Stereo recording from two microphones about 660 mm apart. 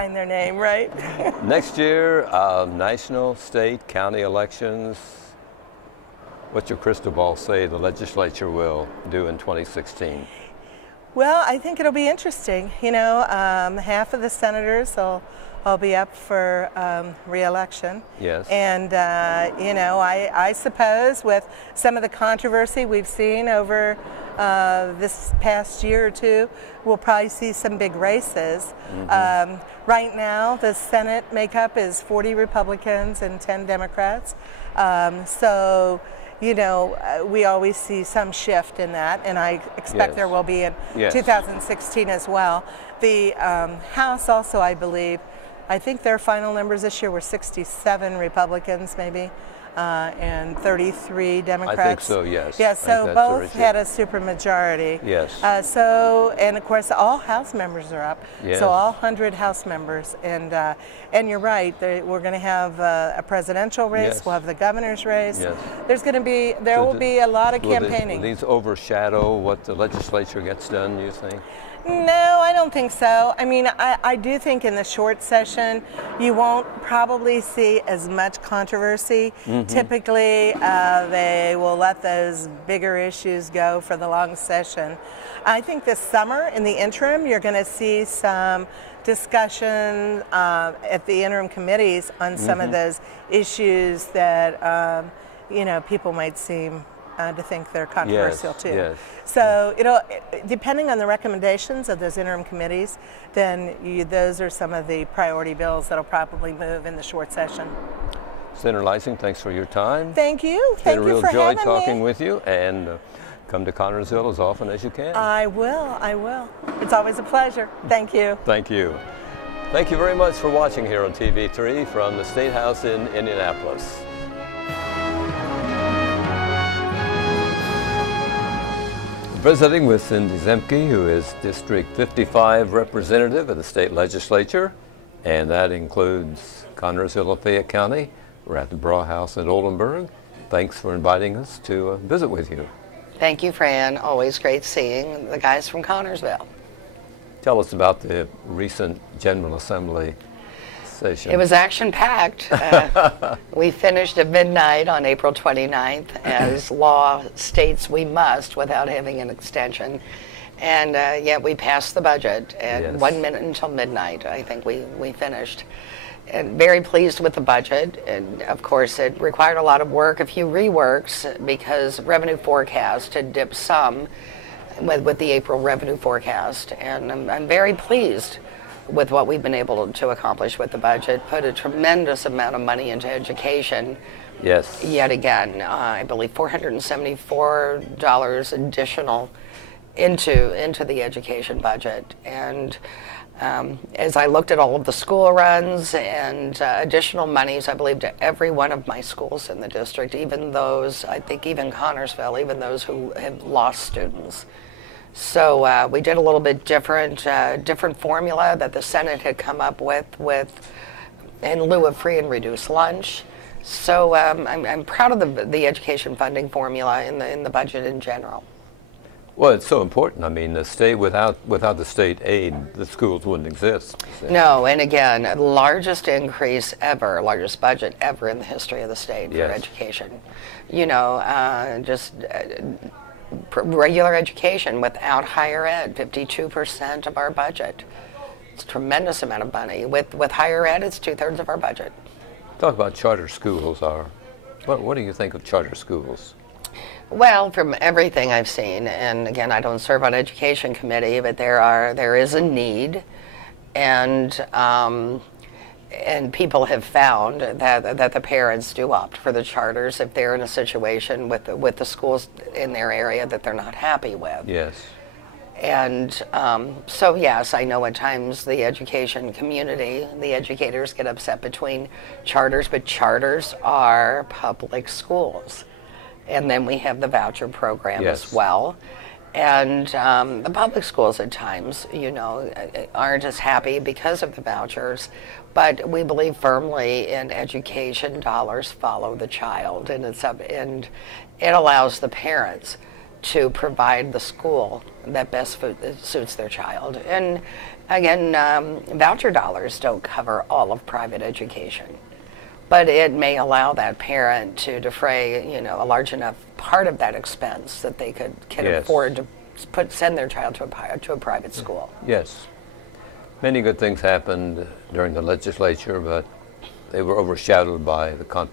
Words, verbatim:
in their name, right? Next year, uh, national, state, county elections. What's your crystal ball say the legislature will do in twenty sixteen? Well, I think it'll be interesting. You know, um, half of the senators will, will be up for um, re-election. Yes. And, uh, you know, I, I suppose with some of the controversy we've seen over uh, this past year or two, we'll probably see some big races. Mm-hmm. Um, right now, the Senate makeup is forty Republicans and ten Democrats. Um, so, you know, uh, we always see some shift in that, and I expect yes. there will be in yes. two thousand sixteen as well. The um, House also, I believe, I think their final numbers this year were sixty-seven Republicans maybe, uh, and thirty-three Democrats. I think so, yes. Yeah, so both had a supermajority. Yes. Uh, so, and of course, all House members are up. Yes. So all one hundred House members, and uh, and you're right. We're going to have uh, a presidential race. Yes. We'll have the governor's race. Yes. There's going to be there so will the, be a lot of will campaigning. These, will these overshadow what the legislature gets done, you think? No, I don't think so. I mean, I, I do think in the short session, you won't probably see as much controversy. Mm-hmm. Typically, uh, they will let those bigger issues go for the long session. I think this summer, in the interim, you're going to see some discussion uh, at the interim committees on some mm-hmm. of those issues that, um, you know, people might seem Uh, to think they're controversial yes, too. Yes, so yes. it'll, depending on the recommendations of those interim committees, then you, those are some of the priority bills that'll probably move in the short session. Senator Leising, thanks for your time. Thank you. It's Thank been a real you for joy talking me. with you, and uh, come to Connersville as often as you can. I will. I will. It's always a pleasure. Thank you. Thank you. Thank you very much for watching here on T V three from the State House in Indianapolis. Visiting with Cindy Zemke, who is District fifty-five representative of the state legislature, and that includes Connersville, Lafayette County. We're at the Brauhaus at Oldenburg. Thanks for inviting us to uh, visit with you. Thank you, Fran. Always great seeing the guys from Connersville. Tell us about the recent General Assembly session. It was action-packed. Uh, we finished at midnight on April twenty-ninth, as law states we must without having an extension. And uh, yet we passed the budget, and yes. one minute until midnight, I think we, we finished. And very pleased with the budget. And of course, it required a lot of work, a few reworks, because revenue forecast had dipped some with, with the April revenue forecast, and I'm, I'm very pleased with what we've been able to accomplish with the budget. Put a tremendous amount of money into education. Yes. Yet again, uh, I believe four hundred seventy-four dollars additional into into the education budget. And um, as I looked at all of the school runs and uh, additional monies, I believe, to every one of my schools in the district, even those, I think even Connersville, even those who have lost students. So uh, we did a little bit different, uh, different formula that the Senate had come up with, with in lieu of free and reduced lunch. So um, I'm, I'm proud of the, the education funding formula in the in the budget in general. Well, it's so important. I mean, the state without without the state aid, the schools wouldn't exist. So. No, and again, the largest increase ever, largest budget ever in the history of the state yes. for education. You know, uh, just. Uh, regular education without higher ed, fifty-two percent of our budget. It's a tremendous amount of money. With with higher ed, it's two-thirds of our budget. Talk about charter schools. Are what, what do you think of charter schools? Well, from everything I've seen, and again, I don't serve on education committee, but there are there is a need, and um, and people have found that that the parents do opt for the charters if they're in a situation with the, with the schools in their area that they're not happy with. Yes. And um, so yes, I know at times the education community, the educators get upset between charters, but charters are public schools. And then we have the voucher program yes. as well. And um, the public schools at times, you know, aren't as happy because of the vouchers, but we believe firmly in education dollars follow the child, and it's up, and it allows the parents to provide the school that best suits their child. And again, um, voucher dollars don't cover all of private education, but it may allow that parent to defray, you know, a large enough part of that expense that they could can yes. afford to put send their child to a to a private school. Yes, many good things happened during the legislature, but they were overshadowed by the con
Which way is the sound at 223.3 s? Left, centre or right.
Left.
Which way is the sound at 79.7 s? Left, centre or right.
Right.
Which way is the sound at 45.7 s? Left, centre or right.
Right.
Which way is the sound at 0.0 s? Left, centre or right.
Right.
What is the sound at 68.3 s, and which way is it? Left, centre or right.
Speech, left.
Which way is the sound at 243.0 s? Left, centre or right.
Left.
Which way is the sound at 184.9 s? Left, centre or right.
Right.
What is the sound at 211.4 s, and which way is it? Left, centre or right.
Speech, right.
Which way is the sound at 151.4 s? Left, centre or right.
Right.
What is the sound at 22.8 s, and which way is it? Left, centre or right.
Speech, right.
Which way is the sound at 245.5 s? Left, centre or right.
Left.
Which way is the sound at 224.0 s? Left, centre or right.
Right.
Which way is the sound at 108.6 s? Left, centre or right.
Left.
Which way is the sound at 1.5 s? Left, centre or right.
Left.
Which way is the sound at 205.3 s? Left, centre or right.
Right.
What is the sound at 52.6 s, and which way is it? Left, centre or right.
Speech, right.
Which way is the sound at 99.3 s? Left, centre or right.
Right.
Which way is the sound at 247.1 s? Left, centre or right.
Right.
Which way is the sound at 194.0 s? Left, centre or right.
Right.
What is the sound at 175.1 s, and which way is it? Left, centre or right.
Speech, right.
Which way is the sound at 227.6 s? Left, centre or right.
Right.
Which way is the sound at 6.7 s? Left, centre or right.
Left.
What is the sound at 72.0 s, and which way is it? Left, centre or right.
A woman's voice, right.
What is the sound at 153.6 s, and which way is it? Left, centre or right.
Speech, right.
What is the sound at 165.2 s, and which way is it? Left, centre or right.
Speech, right.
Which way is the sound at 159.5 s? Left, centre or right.
Right.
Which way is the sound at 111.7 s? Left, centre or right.
Left.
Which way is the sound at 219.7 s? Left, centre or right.
Left.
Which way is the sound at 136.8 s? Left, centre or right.
Left.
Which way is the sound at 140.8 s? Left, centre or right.
Left.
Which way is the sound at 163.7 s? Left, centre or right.
Right.